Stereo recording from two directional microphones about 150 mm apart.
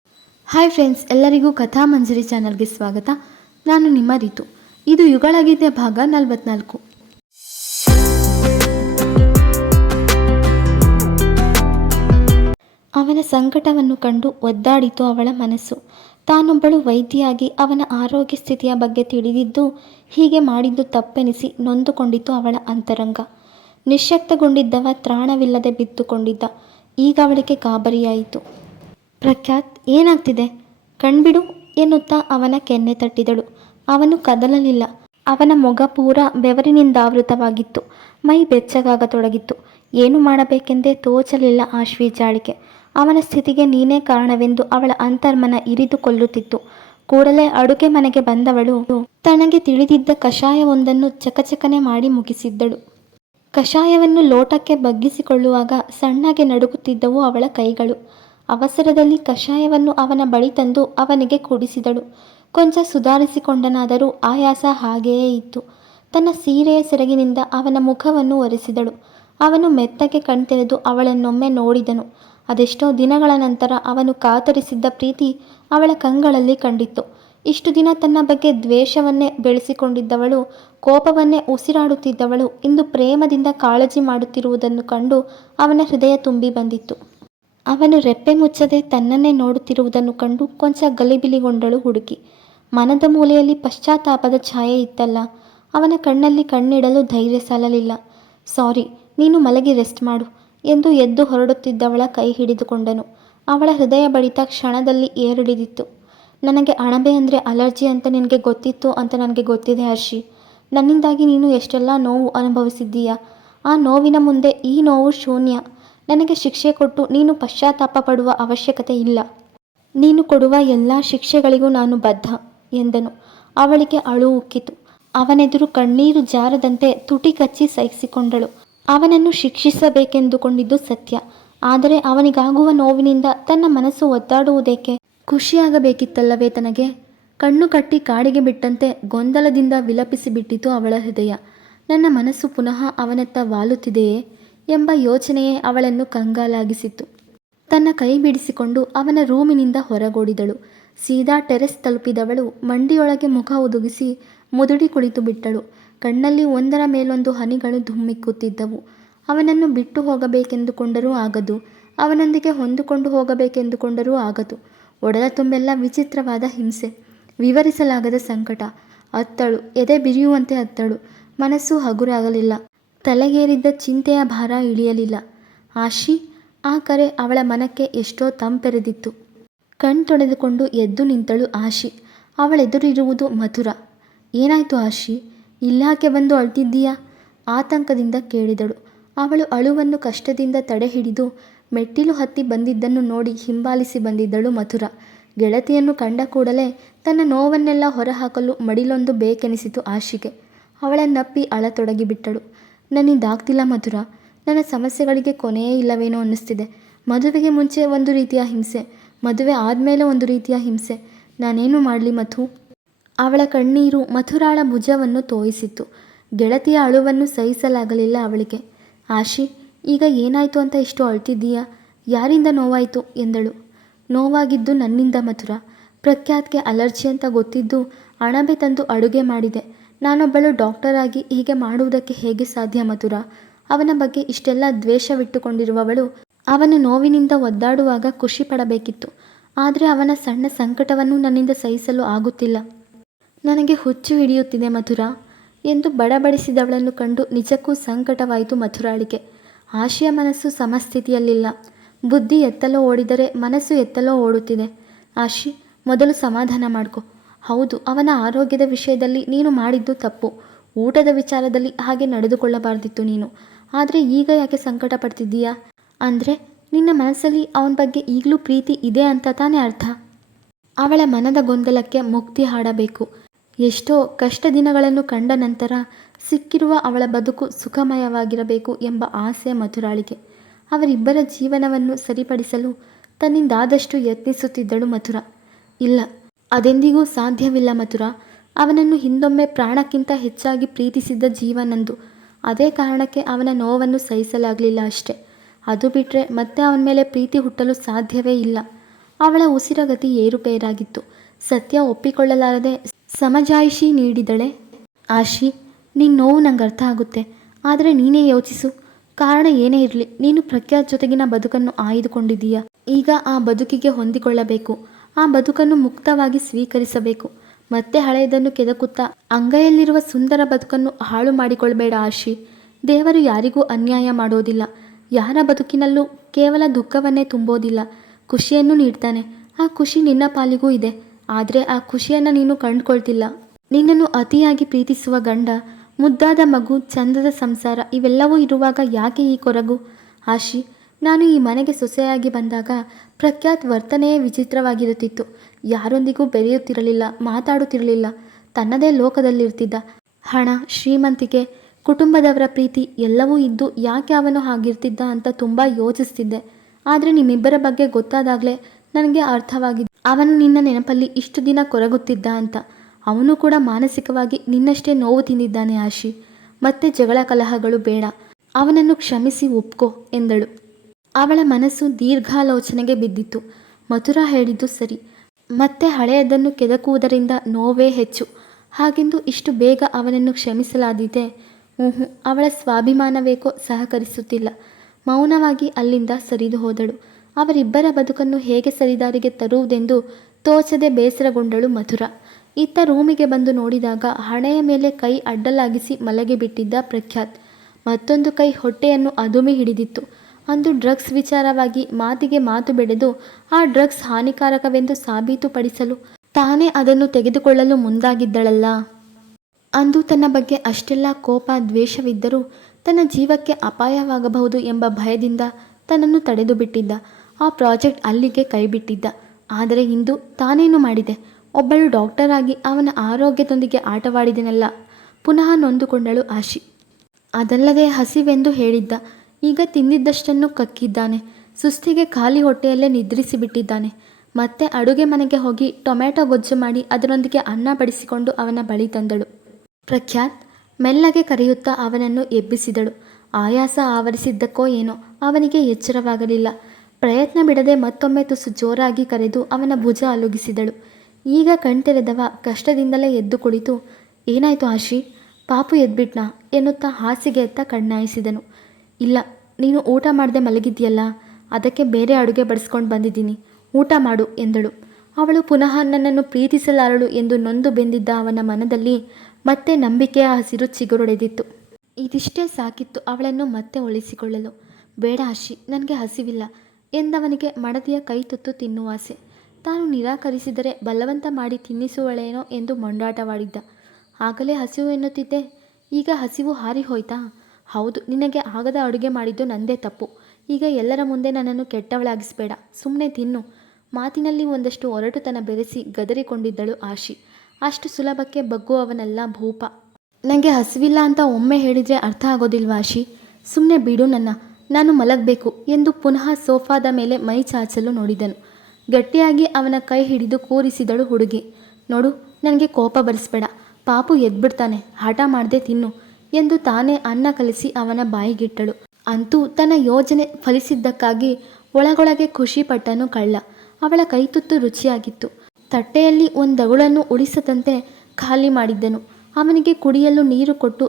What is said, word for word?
Hi friends, ಎಲ್ಲರಿಗೂ ಕಥಾ ಮಂಜರಿ ಚಾನಲ್ಗೆ ಸ್ವಾಗತ. ನಾನು ನಿಮ್ಮ ರೀತು. ಇದು ಯುಗಳಗೀತೆ ಭಾಗ ನಲವತ್ನಾಲ್ಕು. ಅವನ ಸಂಕಟವನ್ನು ಕಂಡು ಒದ್ದಾಡಿತು ಅವಳ ಮನಸ್ಸು. ತಾನೊಬ್ಬಳು ವೈದ್ಯೆಯಾಗಿ ಅವನ ಆರೋಗ್ಯ ಸ್ಥಿತಿಯ ಬಗ್ಗೆ ತಿಳಿದಿದ್ದು ಹೀಗೆ ಮಾಡಿದ್ದು ತಪ್ಪೆನಿಸಿ ನೊಂದುಕೊಂಡಿತು ಅವಳ ಅಂತರಂಗ. ನಿಶ್ಶಕ್ತಗೊಂಡಿದ್ದವ ತ್ರಾಣವಿಲ್ಲದೆ ಬಿದ್ದುಕೊಂಡಿದ್ದ. ಈಗ ಅವಳಿಗೆ ಗಾಬರಿಯಾಯಿತು. ಪ್ರಖ್ಯಾತ್, ಏನಾಗ್ತಿದೆ? ಕಣ್ಬಿಡು ಎನ್ನುತ್ತಾ ಅವನ ಕೆನ್ನೆ ತಟ್ಟಿದಳು. ಅವನು ಕದಲಲಿಲ್ಲ. ಅವನ ಮೊಗ ಪೂರ ಬೆವರಿನಿಂದಾವೃತವಾಗಿತ್ತು. ಮೈ ಬೆಚ್ಚಗಾಗತೊಡಗಿತ್ತು. ಏನು ಮಾಡಬೇಕೆಂದೇ ತೋಚಲಿಲ್ಲ ಆಶ್ವೀಜಾಳಿಗೆ. ಅವನ ಸ್ಥಿತಿಗೆ ನೀನೇ ಕಾರಣವೆಂದು ಅವಳ ಅಂತರ್ಮನ ಇರಿದುಕೊಳ್ಳುತ್ತಿತ್ತು. ಕೂಡಲೇ ಅಡುಗೆ ಮನೆಗೆ ಬಂದವಳು ತನಗೆ ತಿಳಿದಿದ್ದ ಕಷಾಯವೊಂದನ್ನು ಚಕಚಕನೆ ಮಾಡಿ ಮುಗಿಸಿದ್ದಳು. ಕಷಾಯವನ್ನು ಲೋಟಕ್ಕೆ ಬಗ್ಗಿಸಿಕೊಳ್ಳುವಾಗ ಸಣ್ಣಗೆ ನಡುಗುತ್ತಿದ್ದವು ಅವಳ ಕೈಗಳು. ಅವಸರದಲ್ಲಿ ಕಷಾಯವನ್ನು ಅವನ ಬಳಿ ತಂದು ಅವನಿಗೆ ಕುಡಿಸಿದಳು. ಕೊಂಚ ಸುಧಾರಿಸಿಕೊಂಡನಾದರೂ ಆಯಾಸ ಹಾಗೆಯೇ ಇತ್ತು. ತನ್ನ ಸೀರೆಯ ಸೆರಗಿನಿಂದ ಅವನ ಮುಖವನ್ನು ಒರೆಸಿದಳು. ಅವನು ಮೆತ್ತಗೆ ಕಣ್ತೆರೆದು ಅವಳನ್ನೊಮ್ಮೆ ನೋಡಿದನು. ಅದೆಷ್ಟೋ ದಿನಗಳ ನಂತರ ಅವನು ಕಾತರಿಸಿದ್ದ ಪ್ರೀತಿ ಅವಳ ಕಂಗಳಲ್ಲಿ ಕಂಡಿತ್ತು. ಇಷ್ಟು ದಿನ ತನ್ನ ಬಗ್ಗೆ ದ್ವೇಷವನ್ನೇ ಬೆಳೆಸಿಕೊಂಡಿದ್ದವಳು, ಕೋಪವನ್ನೇ ಉಸಿರಾಡುತ್ತಿದ್ದವಳು ಇಂದು ಪ್ರೇಮದಿಂದ ಕಾಳಜಿ ಮಾಡುತ್ತಿರುವುದನ್ನು ಕಂಡು ಅವನ ಹೃದಯ ತುಂಬಿ ಬಂದಿತ್ತು. ಅವನು ರೆಪ್ಪೆ ಮುಚ್ಚದೆ ತನ್ನನ್ನೇ ನೋಡುತ್ತಿರುವುದನ್ನು ಕಂಡು ಕೊಂಚ ಗಲಿಬಿಲಿಗೊಂಡಳು ಹುಡುಗಿ. ಮನದ ಮೂಲೆಯಲ್ಲಿ ಪಶ್ಚಾತ್ತಾಪದ ಛಾಯೆ ಇತ್ತಲ್ಲ. ಅವನ ಕಣ್ಣಲ್ಲಿ ಕಣ್ಣಿಡಲು ಧೈರ್ಯ ಸಾಲಲಿಲ್ಲ. ಸಾರಿ, ನೀನು ಮಲಗಿ ರೆಸ್ಟ್ ಮಾಡು ಎಂದು ಎದ್ದು ಹೊರಡುತ್ತಿದ್ದವಳ ಕೈ ಹಿಡಿದುಕೊಂಡನು. ಅವಳ ಹೃದಯ ಬಡಿತ ಕ್ಷಣದಲ್ಲಿ ಏರಿಳಿದಿತ್ತು. ನನಗೆ ಅಣಬೆ ಅಂದರೆ ಅಲರ್ಜಿ ಅಂತ ನಿನಗೆ ಗೊತ್ತಿತ್ತು ಅಂತ ನನಗೆ ಗೊತ್ತಿದೆ ಹರ್ಷಿ. ನನ್ನಿಂದಾಗಿ ನೀನು ಎಷ್ಟೆಲ್ಲ ನೋವು ಅನುಭವಿಸಿದ್ದೀಯಾ. ಆ ನೋವಿನ ಮುಂದೆ ಈ ನೋವು ಶೂನ್ಯ. ನನಗೆ ಶಿಕ್ಷೆ ಕೊಟ್ಟು ನೀನು ಪಶ್ಚಾತ್ತಾಪ ಪಡುವ ಅವಶ್ಯಕತೆ ಇಲ್ಲ. ನೀನು ಕೊಡುವ ಎಲ್ಲ ಶಿಕ್ಷೆಗಳಿಗೂ ನಾನು ಬದ್ಧ ಎಂದನು. ಅವಳಿಗೆ ಅಳು ಉಕ್ಕಿತು. ಅವನೆದುರು ಕಣ್ಣೀರು ಜಾರದಂತೆ ತುಟಿ ಕಚ್ಚಿ ಸಹಿಸಿಕೊಂಡಳು. ಅವನನ್ನು ಶಿಕ್ಷಿಸಬೇಕೆಂದುಕೊಂಡಿದ್ದು ಸತ್ಯ. ಆದರೆ ಅವನಿಗಾಗುವ ನೋವಿನಿಂದ ತನ್ನ ಮನಸ್ಸು ಒದ್ದಾಡುವುದೇಕೆ? ಖುಷಿಯಾಗಬೇಕಿತ್ತಲ್ಲವೇ ತನಗೆ? ಕಣ್ಣು ಕಟ್ಟಿ ಕಾಡಿಗೆ ಬಿಟ್ಟಂತೆ ಗೊಂದಲದಿಂದ ವಿಲಪಿಸಿಬಿಟ್ಟಿತು ಅವಳ ಹೃದಯ. ನನ್ನ ಮನಸ್ಸು ಪುನಃ ಅವನತ್ತ ವಾಲುತ್ತಿದೆಯೇ ಎಂಬ ಯೋಚನೆಯೇ ಅವಳನ್ನು ಕಂಗಾಲಾಗಿಸಿತ್ತು. ತನ್ನ ಕೈ ಬಿಡಿಸಿಕೊಂಡು ಅವನ ರೂಮಿನಿಂದ ಹೊರಗೋಡಿದಳು. ಸೀದಾ ಟೆರೆಸ್ ತಲುಪಿದವಳು ಮಂಡಿಯೊಳಗೆ ಮುಖ ಒದಗಿಸಿ ಮುದುಡಿ ಕುಳಿತು ಬಿಟ್ಟಳು. ಕಣ್ಣಲ್ಲಿ ಒಂದರ ಮೇಲೊಂದು ಹನಿಗಳು ಧುಮ್ಮಿಕ್ಕುತ್ತಿದ್ದವು. ಅವನನ್ನು ಬಿಟ್ಟು ಹೋಗಬೇಕೆಂದುಕೊಂಡರೂ ಆಗದು. ಅವನೊಂದಿಗೆ ಹೊಂದಿಕೊಂಡು ಹೋಗಬೇಕೆಂದುಕೊಂಡರೂ ಆಗದು. ಒಡಲ ತುಂಬೆಲ್ಲ ವಿಚಿತ್ರವಾದ ಹಿಂಸೆ, ವಿವರಿಸಲಾಗದ ಸಂಕಟ. ಅತ್ತಳು, ಎದೆ ಬಿರಿಯುವಂತೆ ಅತ್ತಳು. ಮನಸ್ಸು ಹಗುರಾಗಲಿಲ್ಲ. ತಲೆಗೇರಿದ್ದ ಚಿಂತೆಯ ಭಾರ ಇಳಿಯಲಿಲ್ಲ. ಆಶಿ, ಆ ಕರೆ ಅವಳ ಮನಕ್ಕೆ ಎಷ್ಟೋ ತಂಪೆರೆದಿತ್ತು. ಕಣ್ ತೊಳೆದುಕೊಂಡು ಎದ್ದು ನಿಂತಳು ಆಶಿ. ಅವಳೆದುರಿರುವುದು ಮಧುರ. ಏನಾಯಿತು ಆಶಿ? ಇಲ್ಲಾಕೆ ಬಂದು ಅಳ್ತಿದ್ದೀಯಾ? ಆತಂಕದಿಂದ ಕೇಳಿದಳು. ಅವಳು ಅಳುವನ್ನು ಕಷ್ಟದಿಂದ ತಡೆ ಹಿಡಿದು ಮೆಟ್ಟಿಲು ಹತ್ತಿ ಬಂದಿದ್ದನ್ನು ನೋಡಿ ಹಿಂಬಾಲಿಸಿ ಬಂದಿದ್ದಳು ಮಧುರ. ಗೆಳತಿಯನ್ನು ಕಂಡ ಕೂಡಲೇ ತನ್ನ ನೋವನ್ನೆಲ್ಲ ಹೊರಹಾಕಲು ಮಡಿಲೊಂದು ಬೇಕೆನಿಸಿತು ಆಶಿಗೆ. ಅವಳನ್ನಪ್ಪಿ ಅಳತೊಡಗಿಬಿಟ್ಟಳು. ನನ್ನಿಂದಾಗ್ತಿಲ್ಲ ಮಧುರ. ನನ್ನ ಸಮಸ್ಯೆಗಳಿಗೆ ಕೊನೆಯೇ ಇಲ್ಲವೇನೋ ಅನ್ನಿಸ್ತಿದೆ. ಮದುವೆಗೆ ಮುಂಚೆ ಒಂದು ರೀತಿಯ ಹಿಂಸೆ, ಮದುವೆ ಆದಮೇಲೆ ಒಂದು ರೀತಿಯ ಹಿಂಸೆ. ನಾನೇನು ಮಾಡಲಿ ಮಧು? ಅವಳ ಕಣ್ಣೀರು ಮಧುರಾಳ ಭುಜವನ್ನು ತೋಯಿಸಿತ್ತು. ಗೆಳತಿಯ ಅಳುವನ್ನು ಸಹಿಸಲಾಗಲಿಲ್ಲ ಅವಳಿಗೆ. ಆಶಿ, ಈಗ ಏನಾಯಿತು ಅಂತ ಇಷ್ಟು ಅಳ್ತಿದ್ದೀಯಾ? ಯಾರಿಂದ ನೋವಾಯಿತು ಎಂದಳು. ನೋವಾಗಿದ್ದು ನನ್ನಿಂದ ಮಧುರ. ಪ್ರಖ್ಯಾತ್ಗೆ ಅಲರ್ಜಿ ಅಂತ ಗೊತ್ತಿದ್ದು ಅಣಬೆ ತಂದು ಅಡುಗೆ ಮಾಡಿದೆ. ನಾನೊಬ್ಬಳು ಡಾಕ್ಟರ್ ಆಗಿ ಹೀಗೆ ಮಾಡುವುದಕ್ಕೆ ಹೇಗೆ ಸಾಧ್ಯ ಮಧುರ? ಅವನ ಬಗ್ಗೆ ಇಷ್ಟೆಲ್ಲ ದ್ವೇಷವಿಟ್ಟುಕೊಂಡಿರುವವಳು ಅವನ ನೋವಿನಿಂದ ಒದ್ದಾಡುವಾಗ ಖುಷಿ ಪಡಬೇಕಿತ್ತು. ಆದರೆ ಅವನ ಸಣ್ಣ ಸಂಕಟವನ್ನು ನನ್ನಿಂದ ಸಹಿಸಲು ಆಗುತ್ತಿಲ್ಲ. ನನಗೆ ಹುಚ್ಚು ಹಿಡಿಯುತ್ತಿದೆ ಮಧುರ ಎಂದು ಬಡಬಡಿಸಿದವಳನ್ನು ಕಂಡು ನಿಜಕ್ಕೂ ಸಂಕಟವಾಯಿತು ಮಧುರಾಳಿಗೆ. ಆಶಿಯ ಮನಸ್ಸು ಸಮಸ್ಥಿತಿಯಲ್ಲಿಲ್ಲ. ಬುದ್ಧಿ ಎತ್ತಲೋ ಓಡಿದರೆ ಮನಸ್ಸು ಎತ್ತಲೋ ಓಡುತ್ತಿದೆ. ಆಶಿ, ಮೊದಲು ಸಮಾಧಾನ ಮಾಡ್ಕೊ. ಹೌದು, ಅವನ ಆರೋಗ್ಯದ ವಿಷಯದಲ್ಲಿ ನೀನು ಮಾಡಿದ್ದು ತಪ್ಪು. ಊಟದ ವಿಚಾರದಲ್ಲಿ ಹಾಗೆ ನಡೆದುಕೊಳ್ಳಬಾರ್ದಿತ್ತು ನೀನು. ಆದರೆ ಈಗ ಯಾಕೆ ಸಂಕಟ ಪಡ್ತಿದ್ದೀಯಾ? ಅಂದರೆ ನಿನ್ನ ಮನಸ್ಸಲ್ಲಿ ಅವನ ಬಗ್ಗೆ ಈಗಲೂ ಪ್ರೀತಿ ಇದೆ ಅಂತ ತಾನೇ ಅರ್ಥ? ಅವಳ ಮನದ ಗೊಂದಲಕ್ಕೆ ಮುಕ್ತಿ ಹಾಡಬೇಕು. ಎಷ್ಟೋ ಕಷ್ಟ ದಿನಗಳನ್ನು ಕಂಡ ನಂತರ ಸಿಕ್ಕಿರುವ ಅವಳ ಬದುಕು ಸುಖಮಯವಾಗಿರಬೇಕು ಎಂಬ ಆಸೆ ಮಥುರಾಳಿಗೆ. ಅವರಿಬ್ಬರ ಜೀವನವನ್ನು ಸರಿಪಡಿಸಲು ತನ್ನಿಂದಾದಷ್ಟು ಯತ್ನಿಸುತ್ತಿದ್ದಳು ಮಥುರ. ಇಲ್ಲ, ಅದೆಂದಿಗೂ ಸಾಧ್ಯವಿಲ್ಲ ಮಥುರ. ಅವನನ್ನು ಹಿಂದೊಮ್ಮೆ ಪ್ರಾಣಕ್ಕಿಂತ ಹೆಚ್ಚಾಗಿ ಪ್ರೀತಿಸಿದ್ದ ಜೀವನಂದು. ಅದೇ ಕಾರಣಕ್ಕೆ ಅವನ ನೋವನ್ನು ಸಹಿಸಲಾಗಲಿಲ್ಲ ಅಷ್ಟೆ. ಅದು ಬಿಟ್ಟರೆ ಮತ್ತೆ ಅವನ ಮೇಲೆ ಪ್ರೀತಿ ಹುಟ್ಟಲು ಸಾಧ್ಯವೇ ಇಲ್ಲ. ಅವಳ ಉಸಿರಗತಿ ಏರುಪೇರಾಗಿತ್ತು. ಸತ್ಯ ಒಪ್ಪಿಕೊಳ್ಳಲಾರದೆ ಸಮಜಾಯಿಷಿ ನೀಡಿದಳೆ. ಆಶಿ, ನಿನ್ನ ನೋವು ನಂಗೆ ಅರ್ಥ ಆಗುತ್ತೆ. ಆದರೆ ನೀನೇ ಯೋಚಿಸು. ಕಾರಣ ಏನೇ ಇರಲಿ, ನೀನು ಪ್ರಖ್ಯಾತ್ ಜೊತೆಗಿನ ಬದುಕನ್ನು ಆಯ್ದುಕೊಂಡಿದ್ದೀಯ. ಈಗ ಆ ಬದುಕಿಗೆ ಹೊಂದಿಕೊಳ್ಳಬೇಕು. ಆ ಬದುಕನ್ನು ಮುಕ್ತವಾಗಿ ಸ್ವೀಕರಿಸಬೇಕು. ಮತ್ತೆ ಹಳೆಯದನ್ನು ಕೆದಕುತ್ತಾ ಅಂಗೈಯಲ್ಲಿರುವ ಸುಂದರ ಬದುಕನ್ನು ಹಾಳು ಮಾಡಿಕೊಳ್ಬೇಡ ಆಶಿ. ದೇವರು ಯಾರಿಗೂ ಅನ್ಯಾಯ ಮಾಡೋದಿಲ್ಲ. ಯಾರ ಬದುಕಿನಲ್ಲೂ ಕೇವಲ ದುಃಖವನ್ನೇ ತುಂಬೋದಿಲ್ಲ, ಖುಷಿಯನ್ನು ನೀಡ್ತಾನೆ. ಆ ಖುಷಿ ನಿನ್ನ ಪಾಲಿಗೂ ಇದೆ. ಆದರೆ ಆ ಖುಷಿಯನ್ನು ನೀನು ಕಂಡುಕೊಳ್ತಿಲ್ಲ. ನಿನ್ನನ್ನು ಅತಿಯಾಗಿ ಪ್ರೀತಿಸುವ ಗಂಡ, ಮುದ್ದಾದ ಮಗು, ಚಂದದ ಸಂಸಾರ ಇವೆಲ್ಲವೂ ಇರುವಾಗ ಯಾಕೆ ಈ ಕೊರಗು? ಆಶಿ, ನಾನು ಈ ಮನೆಗೆ ಸೊಸೆಯಾಗಿ ಬಂದಾಗ ಪ್ರಖ್ಯಾತ್ ವರ್ತನೆಯೇ ವಿಚಿತ್ರವಾಗಿರುತ್ತಿತ್ತು. ಯಾರೊಂದಿಗೂ ಬೆರೆಯುತ್ತಿರಲಿಲ್ಲ, ಮಾತಾಡುತ್ತಿರಲಿಲ್ಲ. ತನ್ನದೇ ಲೋಕದಲ್ಲಿರ್ತಿದ್ದ. ಹಣ, ಶ್ರೀಮಂತಿಕೆ, ಕುಟುಂಬದವರ ಪ್ರೀತಿ ಎಲ್ಲವೂ ಇದ್ದು ಯಾಕೆ ಅವನು ಹಾಗಿರ್ತಿದ್ದ ಅಂತ ತುಂಬ ಯೋಚಿಸ್ತಿದ್ದೆ. ಆದರೆ ನಿಮ್ಮಿಬ್ಬರ ಬಗ್ಗೆ ಗೊತ್ತಾದಾಗಲೇ ನನಗೆ ಅರ್ಥವಾಗಿದ್ದು ಅವನು ನಿನ್ನ ನೆನಪಲ್ಲಿ ಇಷ್ಟು ದಿನ ಕೊರಗುತ್ತಿದ್ದ ಅಂತ. ಅವನು ಕೂಡ ಮಾನಸಿಕವಾಗಿ ನಿನ್ನಷ್ಟೇ ನೋವು ತಿಂದಿದ್ದಾನೆ ಆಶಿ. ಮತ್ತೆ ಜಗಳ ಕಲಹಗಳು ಬೇಡ. ಅವನನ್ನು ಕ್ಷಮಿಸಿ ಒಪ್ಕೋ ಎಂದಳು. ಅವಳ ಮನಸ್ಸು ದೀರ್ಘಾಲೋಚನೆಗೆ ಬಿದ್ದಿತ್ತು. ಮಥುರಾ ಹೇಳಿದ್ದು ಸರಿ. ಮತ್ತೆ ಹಳೆಯದನ್ನು ಕೆದಕುವುದರಿಂದ ನೋವೇ ಹೆಚ್ಚು. ಹಾಗೆಂದು ಇಷ್ಟು ಬೇಗ ಅವನನ್ನು ಕ್ಷಮಿಸಲಾದೀತೆ? ಹ್ಞೂ ಅವಳ ಸ್ವಾಭಿಮಾನವೇಕೋ ಸಹಕರಿಸುತ್ತಿಲ್ಲ. ಮೌನವಾಗಿ ಅಲ್ಲಿಂದ ಸರಿದು ಹೋದಳು. ಅವರಿಬ್ಬರ ಬದುಕನ್ನು ಹೇಗೆ ಸರಿದಾರಿಗೆ ತರುವುದೆಂದು ತೋಚದೆ ಬೇಸರಗೊಂಡಳು ಮಥುರಾ. ಇತ್ತ ರೂಮಿಗೆ ಬಂದು ನೋಡಿದಾಗ ಹಣೆಯ ಮೇಲೆ ಕೈ ಅಡ್ಡಲಾಗಿಸಿ ಮಲಗಿಬಿಟ್ಟಿದ್ದ ಪ್ರಖ್ಯಾತ್. ಮತ್ತೊಂದು ಕೈ ಹೊಟ್ಟೆಯನ್ನು ಅದುಮಿ ಹಿಡಿದಿತ್ತು. ಅಂದು ಡ್ರಗ್ಸ್ ವಿಚಾರವಾಗಿ ಮಾತಿಗೆ ಮಾತು ಬೆಳೆದು ಆ ಡ್ರಗ್ಸ್ ಹಾನಿಕಾರಕವೆಂದು ಸಾಬೀತುಪಡಿಸಲು ತಾನೇ ಅದನ್ನು ತೆಗೆದುಕೊಳ್ಳಲು ಮುಂದಾಗಿದ್ದಳಲ್ಲ. ಅಂದು ತನ್ನ ಬಗ್ಗೆ ಅಷ್ಟೆಲ್ಲ ಕೋಪ, ದ್ವೇಷವಿದ್ದರೂ ತನ್ನ ಜೀವಕ್ಕೆ ಅಪಾಯವಾಗಬಹುದು ಎಂಬ ಭಯದಿಂದ ತನ್ನನ್ನು ತಡೆದು ಬಿಟ್ಟಿದ್ದ. ಆ ಪ್ರಾಜೆಕ್ಟ್ ಅಲ್ಲಿಗೆ ಕೈಬಿಟ್ಟಿದ್ದ. ಆದರೆ ಇಂದು ತಾನೇನು ಮಾಡಿದೆ? ಒಬ್ಬಳು ಡಾಕ್ಟರ್ ಆಗಿ ಅವನ ಆರೋಗ್ಯದೊಂದಿಗೆ ಆಟವಾಡಿದೆನಲ್ಲ. ಪುನಃ ನೊಂದುಕೊಂಡಳು ಆಶಿ. ಅದಲ್ಲದೆ ಹಸಿವೆಂದು ಹೇಳಿದ್ದ. ಈಗ ತಿಂದಿದ್ದಷ್ಟನ್ನು ಕಕ್ಕಿದ್ದಾನೆ. ಸುಸ್ತಿಗೆ ಖಾಲಿ ಹೊಟ್ಟೆಯಲ್ಲೇ ನಿದ್ರಿಸಿಬಿಟ್ಟಿದ್ದಾನೆ. ಮತ್ತೆ ಅಡುಗೆ ಮನೆಗೆ ಹೋಗಿ ಟೊಮೆಟೊ ಗೊಜ್ಜು ಮಾಡಿ ಅದರೊಂದಿಗೆ ಅನ್ನ ಬಡಿಸಿಕೊಂಡು ಅವನ ಬಳಿ ತಂದಳು. ಪ್ರಖ್ಯಾತ್ ಮೆಲ್ಲಗೆ ಕರೆಯುತ್ತಾ ಅವನನ್ನು ಎಬ್ಬಿಸಿದಳು. ಆಯಾಸ ಆವರಿಸಿದ್ದಕ್ಕೋ ಏನೋ ಅವನಿಗೆ ಎಚ್ಚರವಾಗಲಿಲ್ಲ. ಪ್ರಯತ್ನ ಬಿಡದೆ ಮತ್ತೊಮ್ಮೆ ತುಸು ಜೋರಾಗಿ ಕರೆದು ಅವನ ಭುಜ ಅಲುಗಿಸಿದಳು. ಈಗ ಕಣ್ತೆರೆದವ ಕಷ್ಟದಿಂದಲೇ ಎದ್ದು ಕುಳಿತು, ಏನಾಯಿತು ಆಶಿ? ಪಾಪು ಎದ್ಬಿಟ್ನಾ ಎನ್ನುತ್ತಾ ಹಾಸಿಗೆ ಎತ್ತ ಕಣ್ಣಾಯಿಸಿದನು. ಇಲ್ಲ, ನೀನು ಊಟ ಮಾಡದೆ ಮಲಗಿದ್ಯಲ್ಲ, ಅದಕ್ಕೆ ಬೇರೆ ಅಡುಗೆ ಬಡಿಸ್ಕೊಂಡು ಬಂದಿದ್ದೀನಿ, ಊಟ ಮಾಡು ಎಂದಳು. ಅವಳು ಪುನಃ ನನ್ನನ್ನು ಪ್ರೀತಿಸಲಾರಳು ಎಂದು ನೊಂದು ಬೆಂದಿದ್ದ ಅವನ ಮನದಲ್ಲಿ ಮತ್ತೆ ನಂಬಿಕೆಯ ಹಸಿರು ಚಿಗುರೊಡೆದಿತ್ತು. ಇದಿಷ್ಟೇ ಸಾಕಿತ್ತು ಅವಳನ್ನು ಮತ್ತೆ ಒಲಿಸಿಕೊಳ್ಳಲು. ಬೇಡ ಆಶಿ, ನನಗೆ ಹಸಿವಿಲ್ಲ ಎಂದವನಿಗೆ ಮಡದಿಯ ಕೈ ತುತ್ತು ತಿನ್ನುವಾಸೆ. ತಾನು ನಿರಾಕರಿಸಿದರೆ ಬಲವಂತ ಮಾಡಿ ತಿನ್ನಿಸುವಳೇನೋ ಎಂದು ಮೊಂಡಾಟವಾಡಿದ್ದ. ಆಗಲೇ ಹಸಿವು ಎನ್ನುತ್ತಿದ್ದೆ, ಈಗ ಹಸಿವು ಹಾರಿ ಹೋಯ್ತಾ? ಹೌದು, ನಿನಗೆ ಆಗದ ಅಡುಗೆ ಮಾಡಿದ್ದು ನಂದೇ ತಪ್ಪು. ಈಗ ಎಲ್ಲರ ಮುಂದೆ ನನ್ನನ್ನು ಕೆಟ್ಟವಳಾಗಿಸಬೇಡ, ಸುಮ್ಮನೆ ತಿನ್ನು. ಮಾತಿನಲ್ಲಿ ಒಂದಷ್ಟು ಒರಟುತನ ಬೆರೆಸಿ ಗದರಿಕೊಂಡಿದ್ದಳು ಆಶಿ. ಅಷ್ಟು ಸುಲಭಕ್ಕೆ ಬಗ್ಗುವವನಲ್ಲ ಭೂಪ. ನನಗೆ ಹಸಿವಿಲ್ಲ ಅಂತ ಒಮ್ಮೆ ಹೇಳಿದರೆ ಅರ್ಥ ಆಗೋದಿಲ್ವಾ ಆಶಿ? ಸುಮ್ಮನೆ ಬಿಡು ನನ್ನ, ನಾನು ಮಲಗಬೇಕು ಎಂದು ಪುನಃ ಸೋಫಾದ ಮೇಲೆ ಮೈ ಚಾಚಲು ನೋಡಿದನು. ಗಟ್ಟಿಯಾಗಿ ಅವನ ಕೈ ಹಿಡಿದು ಕೂರಿಸಿದಳು ಹುಡುಗಿ. ನೋಡು, ನನಗೆ ಕೋಪ ಬರಿಸ್ಬೇಡ, ಪಾಪು ಎದ್ಬಿಡ್ತಾನೆ, ಹಠ ಮಾಡದೆ ತಿನ್ನು ಎಂದು ತಾನೇ ಅನ್ನ ಕಲಿಸಿ ಅವನ ಬಾಯಿಗಿಟ್ಟಳು. ಅಂತೂ ತನ್ನ ಯೋಜನೆ ಫಲಿಸಿದ್ದಕ್ಕಾಗಿ ಒಳಗೊಳಗೆ ಖುಷಿ ಪಟ್ಟನು ಕಳ್ಳ. ಅವಳ ಕೈತುತ್ತು ರುಚಿಯಾಗಿತ್ತು. ತಟ್ಟೆಯಲ್ಲಿ ಒಂದಗುಳನ್ನು ಉಳಿಸದಂತೆ ಖಾಲಿ ಮಾಡಿದ್ದನು. ಅವನಿಗೆ ಕುಡಿಯಲು ನೀರು ಕೊಟ್ಟು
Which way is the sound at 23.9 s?
35° right (ahead or behind).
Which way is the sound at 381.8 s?
20° right (ahead or behind).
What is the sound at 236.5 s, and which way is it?
A woman's voice, 40° right (ahead or behind).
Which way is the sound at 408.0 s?
45° right (ahead or behind).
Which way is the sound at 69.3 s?
35° right (ahead or behind).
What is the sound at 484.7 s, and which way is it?
A woman's voice, 35° right (ahead or behind).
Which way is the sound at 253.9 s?
30° right (ahead or behind).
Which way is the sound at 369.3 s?
40° right (ahead or behind).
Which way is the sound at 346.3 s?
30° right (ahead or behind).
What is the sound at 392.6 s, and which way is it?
A woman's voice, 35° right (ahead or behind).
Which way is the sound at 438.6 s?
35° right (ahead or behind).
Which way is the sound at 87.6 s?
40° right (ahead or behind).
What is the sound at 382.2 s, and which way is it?
A woman's voice, 35° right (ahead or behind).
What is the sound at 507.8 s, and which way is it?
A woman's voice, 30° right (ahead or behind).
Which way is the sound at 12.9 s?
45° right (ahead or behind).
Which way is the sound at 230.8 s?
30° right (ahead or behind).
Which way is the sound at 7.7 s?
Centre (ahead or behind).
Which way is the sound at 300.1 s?
35° right (ahead or behind).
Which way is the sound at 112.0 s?
15° right (ahead or behind).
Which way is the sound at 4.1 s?
45° right (ahead or behind).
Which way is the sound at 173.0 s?
35° right (ahead or behind).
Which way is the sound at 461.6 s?
35° right (ahead or behind).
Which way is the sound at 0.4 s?
50° right (ahead or behind).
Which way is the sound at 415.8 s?
40° right (ahead or behind).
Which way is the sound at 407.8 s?
25° right (ahead or behind).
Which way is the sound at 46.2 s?
25° right (ahead or behind).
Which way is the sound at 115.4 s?
30° right (ahead or behind).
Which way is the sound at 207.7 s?
25° right (ahead or behind).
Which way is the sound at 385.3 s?
35° right (ahead or behind).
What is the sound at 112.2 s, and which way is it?
A woman's voice, 25° right (ahead or behind).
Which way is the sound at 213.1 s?
40° right (ahead or behind).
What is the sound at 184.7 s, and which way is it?
A woman's voice, 25° right (ahead or behind).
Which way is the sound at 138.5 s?
35° right (ahead or behind).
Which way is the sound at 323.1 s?
35° right (ahead or behind).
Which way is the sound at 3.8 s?
35° right (ahead or behind).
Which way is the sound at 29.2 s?
50° right (ahead or behind).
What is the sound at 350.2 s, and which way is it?
A woman's voice, 45° right (ahead or behind).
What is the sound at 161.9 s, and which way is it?
A woman's voice, 20° right (ahead or behind).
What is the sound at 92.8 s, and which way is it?
A woman's voice, 30° right (ahead or behind).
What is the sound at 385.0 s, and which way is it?
A woman's voice, 15° right (ahead or behind).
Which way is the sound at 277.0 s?
30° right (ahead or behind).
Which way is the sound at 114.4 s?
30° right (ahead or behind).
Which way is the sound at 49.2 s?
45° right (ahead or behind).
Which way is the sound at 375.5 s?
45° right (ahead or behind).